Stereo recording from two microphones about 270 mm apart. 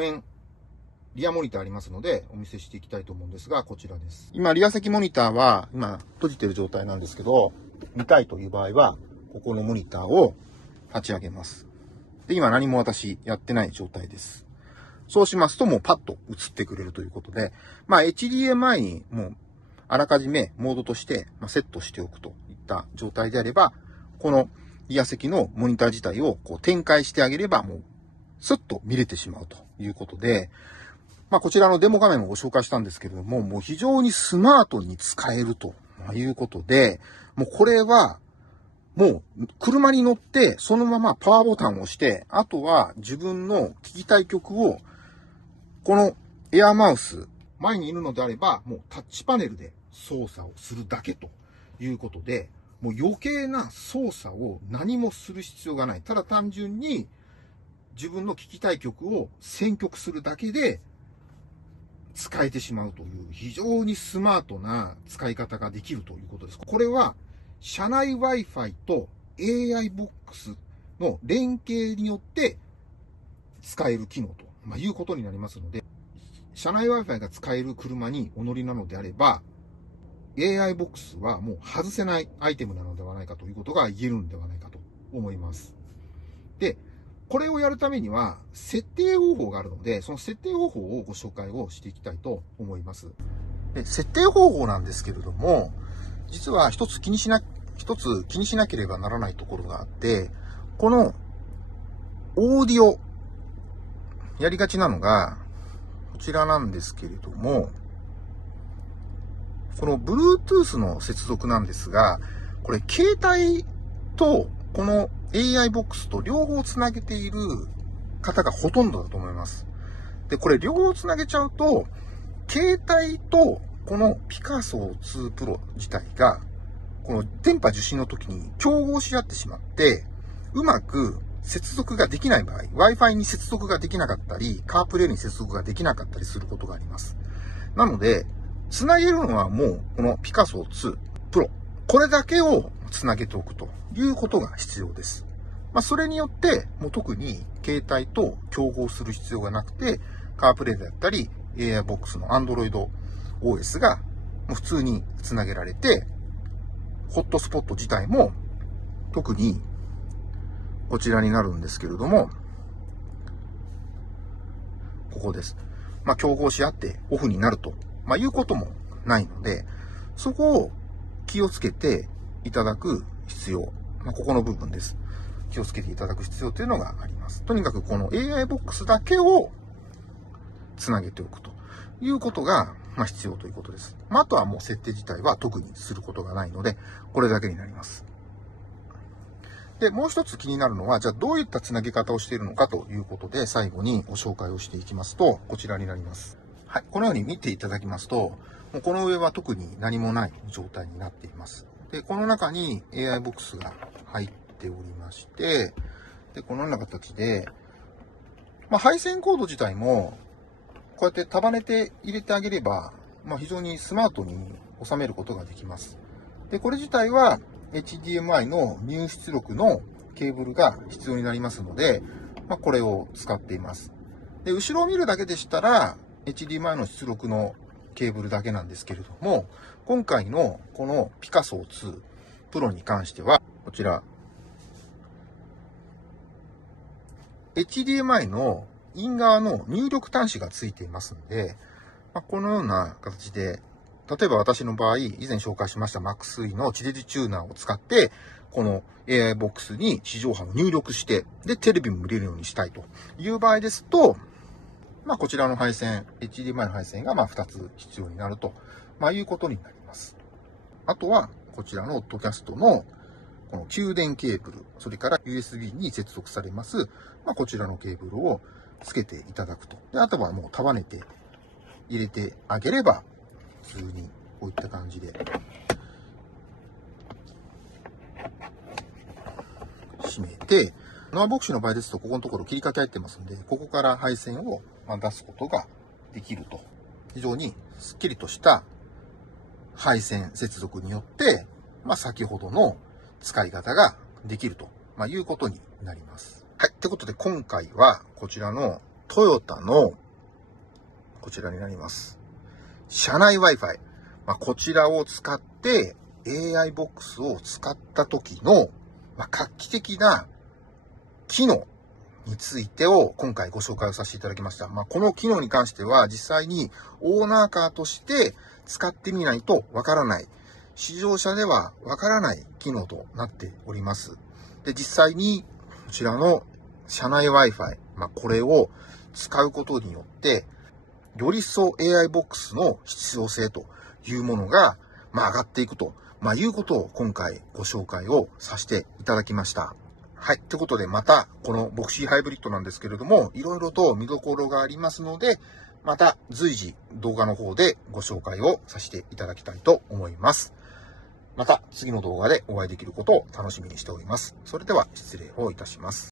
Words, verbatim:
面、リアモニターありますので、お見せしていきたいと思うんですが、こちらです。今、リア席モニターは、今、閉じてる状態なんですけど、見たいという場合は、ここのモニターを立ち上げます。で、今何も私やってない状態です。そうしますと、もうパッと映ってくれるということで、まあ、エイチディーエムアイ にもう、あらかじめモードとしてセットしておくといった状態であれば、このリア席のモニター自体をこう展開してあげれば、もう、スッと見れてしまうということで、まあ、こちらのデモ画面をご紹介したんですけれども、もう非常にスマートに使えるということで、もうこれは、もう車に乗ってそのままパワーボタンを押して、あとは自分の聴きたい曲を、このエアマウス、前にいるのであれば、もうタッチパネルで操作をするだけということで、もう余計な操作を何もする必要がない。ただ単純に自分の聴きたい曲を選曲するだけで使えてしまうという非常にスマートな使い方ができるということです。これは車内 Wi-Fi と エーアイ ボックスの連携によって使える機能と、まあ、いうことになりますので、車内 Wi-Fi が使える車にお乗りなのであれば、エーアイ ボックスはもう外せないアイテムなのではないかということが言えるんではないかと思います。で、これをやるためには設定方法があるので、その設定方法をご紹介をしていきたいと思います。で、設定方法なんですけれども、実は一つ気にしな、一つ気にしなければならないところがあって、このオーディオやりがちなのがこちらなんですけれども、この Bluetooth の接続なんですが、これ携帯とこの エーアイ ボックスと両方つなげている方がほとんどだと思います。で、これ両方つなげちゃうと、携帯とこのピカソツープロ自体が、この電波受信の時に競合し合ってしまって、うまく接続ができない場合、Wi-Fi に接続ができなかったり、カープレイに接続ができなかったりすることがあります。なので、つなげるのはもうこのピカソツープロ、これだけをつなげておくということが必要です。まあ、それによって、もう特に携帯と競合する必要がなくて、カープレイだったり、エーアイ ボックスの Android オーエス がもう普通につなげられて、ホットスポット自体も特にこちらになるんですけれども、ここです。まあ、競合し合ってオフになると、まあ、いうこともないので、そこを気をつけていただく必要。まあ、ここの部分です。気をつけていただく必要というのがあります。とにかくこの エーアイ ボックスだけをつなげておくということが、まあ、必要ということです。まあ、あとはもう設定自体は特にすることがないので、これだけになります。 で、もう一つ気になるのは、じゃあどういったつなぎ方をしているのかということで、最後にご紹介をしていきますと、こちらになります。はい。このように見ていただきますと、もうこの上は特に何もない状態になっています。で、この中に エーアイ ボックスが入っておりまして、で、このような形で、まあ、配線コード自体も、こうやって束ねて入れてあげれば、まあ、非常にスマートに収めることができます。で、これ自体は エイチディーエムアイ の入出力のケーブルが必要になりますので、まあ、これを使っています。で、後ろを見るだけでしたら、エイチディーエムアイ の出力のケーブルだけなんですけれども、今回のこのピカソーツープロに関しては、こちら、エイチディーエムアイ のイン側の入力端子がついていますので、まあ、このような形で、例えば私の場合、以前紹介しました マックスイー の地デジチューナーを使って、この エーアイ ボックスに地上波を入力して、で、テレビも見れるようにしたいという場合ですと、まあ、こちらの配線、エイチディーエムアイ の配線がまあふたつ必要になると、まあ、いうことになります。あとは、こちらのオッドキャストのこの給電ケーブル、それから ユーエスビー に接続されます、まあ、こちらのケーブルをつけていただくと。で、あとはもう束ねて入れてあげれば、普通にこういった感じで締めて、ノアボクシの場合ですと、ここのところ切りかけ入ってますので、ここから配線を出すことができると。非常にスッキリとした配線接続によって、まあ、先ほどの使い方ができると、まあ、いうことになります。はい。ということで、今回はこちらのトヨタのこちらになります。車内 Wi-Fi。まあ、こちらを使って エーアイ ボックスを使った時の、まあ、画期的な機能についてを今回ご紹介をさせていただきました。まあ、この機能に関しては実際にオーナーカーとして使ってみないとわからない。試乗車ではわからない機能となっております。で、実際にこちらの車内 Wi-Fi、まあ、これを使うことによって、より一層 エーアイ ボックスの必要性というものが、まあ、上がっていくと、まあ、いうことを今回ご紹介をさせていただきました。はい。ということで、また、このボクシーハイブリッドなんですけれども、いろいろと見どころがありますので、また随時動画の方でご紹介をさせていただきたいと思います。また次の動画でお会いできることを楽しみにしております。それでは失礼をいたします。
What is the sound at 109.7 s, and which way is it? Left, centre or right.
A child's voice, centre.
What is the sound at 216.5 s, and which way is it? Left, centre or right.
Speech, centre.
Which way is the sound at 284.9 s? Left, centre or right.
Centre.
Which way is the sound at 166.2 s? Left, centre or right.
Centre.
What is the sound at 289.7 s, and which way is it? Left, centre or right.
Speech, centre.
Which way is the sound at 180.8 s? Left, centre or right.
Centre.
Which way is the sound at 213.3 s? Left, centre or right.
Centre.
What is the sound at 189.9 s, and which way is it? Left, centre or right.
A man's voice, centre.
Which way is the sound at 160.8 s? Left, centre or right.
Centre.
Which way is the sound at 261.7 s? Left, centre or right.
Centre.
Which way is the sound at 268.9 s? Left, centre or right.
Centre.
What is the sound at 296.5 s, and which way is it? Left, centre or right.
Speech, centre.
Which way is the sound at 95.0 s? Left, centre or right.
Centre.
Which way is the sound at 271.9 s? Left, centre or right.
Centre.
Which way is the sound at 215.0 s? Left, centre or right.
Centre.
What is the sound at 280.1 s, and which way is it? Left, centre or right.
Speech, centre.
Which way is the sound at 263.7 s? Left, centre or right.
Centre.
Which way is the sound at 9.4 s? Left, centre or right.
Centre.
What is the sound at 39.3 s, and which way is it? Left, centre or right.
Speech, centre.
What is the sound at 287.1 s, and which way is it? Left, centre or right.
Speech, centre.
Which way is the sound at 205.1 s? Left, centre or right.
Centre.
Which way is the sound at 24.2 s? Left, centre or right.
Centre.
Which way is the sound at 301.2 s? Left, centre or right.
Centre.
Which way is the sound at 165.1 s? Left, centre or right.
Centre.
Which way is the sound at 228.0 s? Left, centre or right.
Centre.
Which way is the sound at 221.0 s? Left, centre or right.
Centre.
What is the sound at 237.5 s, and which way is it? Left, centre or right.
Speech, centre.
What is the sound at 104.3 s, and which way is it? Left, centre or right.
A child's voice, centre.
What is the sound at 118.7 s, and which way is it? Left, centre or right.
A man's voice, centre.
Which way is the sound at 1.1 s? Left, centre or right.
Centre.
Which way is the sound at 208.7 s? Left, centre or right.
Centre.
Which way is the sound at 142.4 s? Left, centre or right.
Centre.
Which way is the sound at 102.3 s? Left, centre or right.
Centre.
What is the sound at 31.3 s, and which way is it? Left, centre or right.
Speech, centre.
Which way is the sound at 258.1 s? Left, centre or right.
Centre.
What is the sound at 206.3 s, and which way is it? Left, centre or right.
A man's voice, centre.